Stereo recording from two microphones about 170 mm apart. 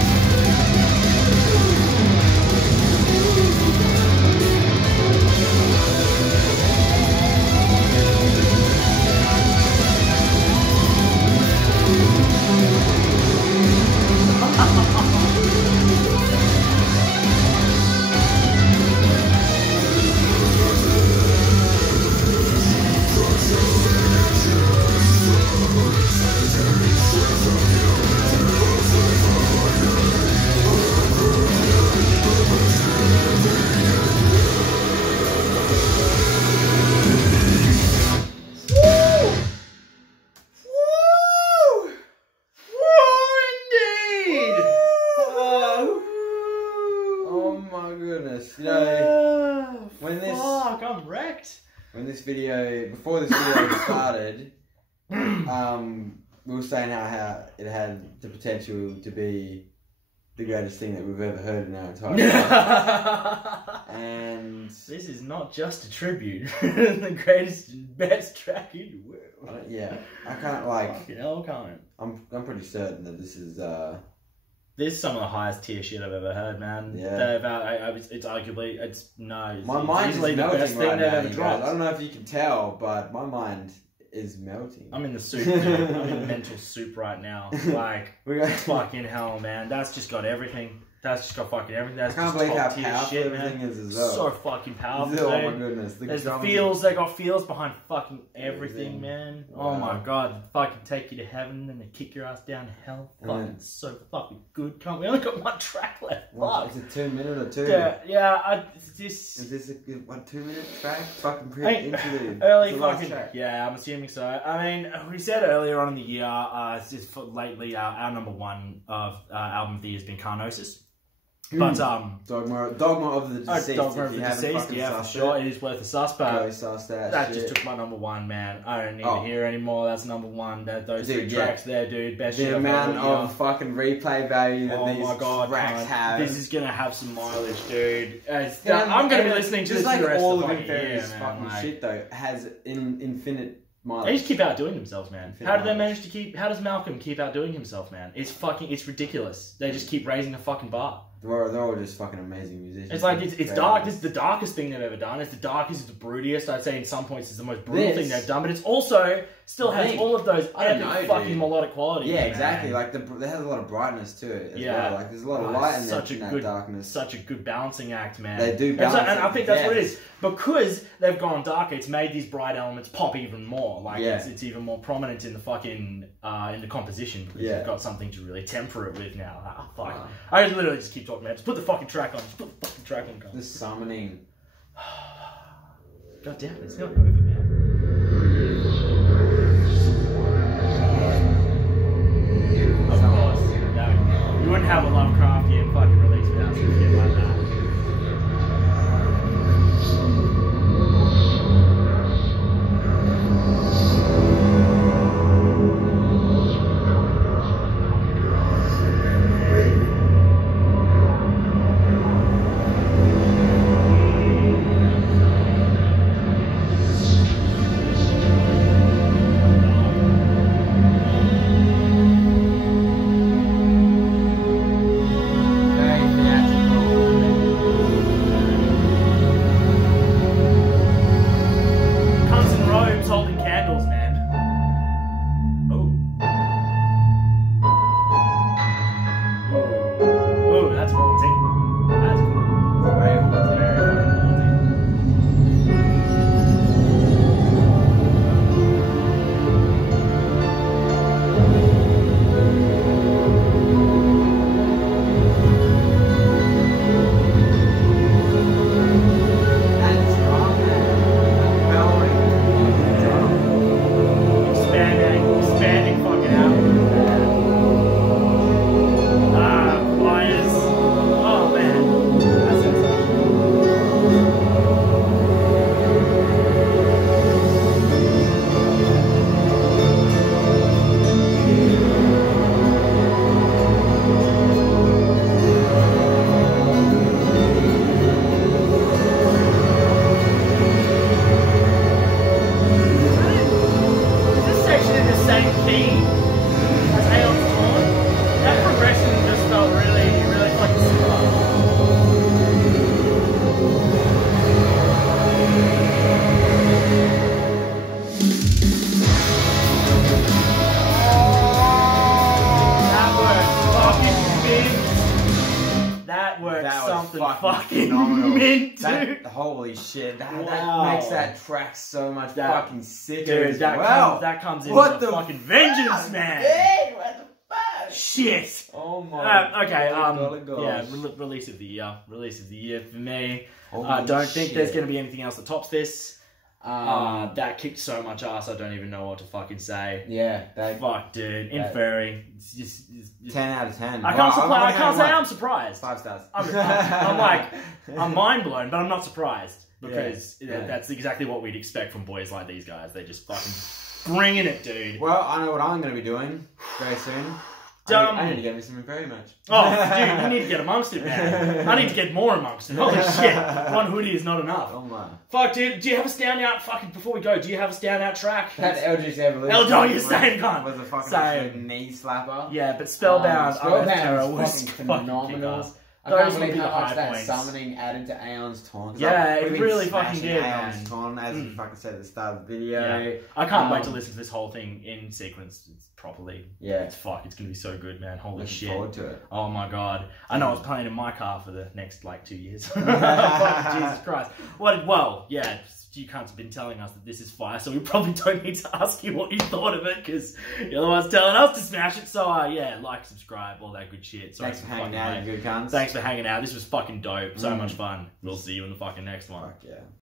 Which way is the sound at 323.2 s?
10° left (ahead or behind).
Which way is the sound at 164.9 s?
20° right (ahead or behind).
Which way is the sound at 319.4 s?
20° right (ahead or behind).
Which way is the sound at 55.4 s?
25° right (ahead or behind).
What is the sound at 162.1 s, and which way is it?
Speech, 25° right (ahead or behind).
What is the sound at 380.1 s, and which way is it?
Speech, 20° right (ahead or behind).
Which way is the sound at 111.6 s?
10° left (ahead or behind).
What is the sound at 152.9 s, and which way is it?
Speech, 10° left (ahead or behind).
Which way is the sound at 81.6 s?
20° right (ahead or behind).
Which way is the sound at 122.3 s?
20° right (ahead or behind).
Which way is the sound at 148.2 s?
10° left (ahead or behind).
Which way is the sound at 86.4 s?
10° left (ahead or behind).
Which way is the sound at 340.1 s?
25° right (ahead or behind).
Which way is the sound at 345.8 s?
15° right (ahead or behind).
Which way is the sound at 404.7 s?
20° right (ahead or behind).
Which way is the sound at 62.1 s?
10° left (ahead or behind).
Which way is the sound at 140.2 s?
20° right (ahead or behind).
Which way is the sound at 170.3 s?
10° left (ahead or behind).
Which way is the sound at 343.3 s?
20° right (ahead or behind).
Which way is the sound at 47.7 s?
25° right (ahead or behind).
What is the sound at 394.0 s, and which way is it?
Speech, 10° left (ahead or behind).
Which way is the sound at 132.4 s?
15° right (ahead or behind).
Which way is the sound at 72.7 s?
20° right (ahead or behind).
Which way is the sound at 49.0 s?
10° left (ahead or behind).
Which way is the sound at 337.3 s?
5° left (ahead or behind).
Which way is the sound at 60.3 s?
20° right (ahead or behind).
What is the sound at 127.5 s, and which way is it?
Speech, centre (ahead or behind).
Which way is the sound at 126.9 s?
20° right (ahead or behind).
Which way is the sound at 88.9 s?
10° left (ahead or behind).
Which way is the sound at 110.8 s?
10° right (ahead or behind).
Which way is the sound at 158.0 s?
10° left (ahead or behind).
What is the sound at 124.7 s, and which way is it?
Speech, 15° left (ahead or behind).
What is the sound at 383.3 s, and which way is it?
Speech, 10° left (ahead or behind).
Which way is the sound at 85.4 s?
20° right (ahead or behind).